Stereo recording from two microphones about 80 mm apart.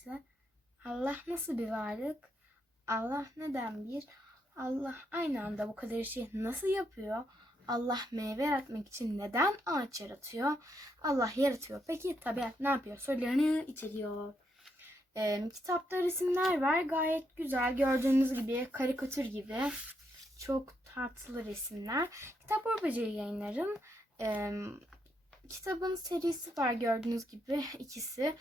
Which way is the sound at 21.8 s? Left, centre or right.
Right.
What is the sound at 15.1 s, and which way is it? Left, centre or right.
Speech, right.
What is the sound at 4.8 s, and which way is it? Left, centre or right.
Speech, right.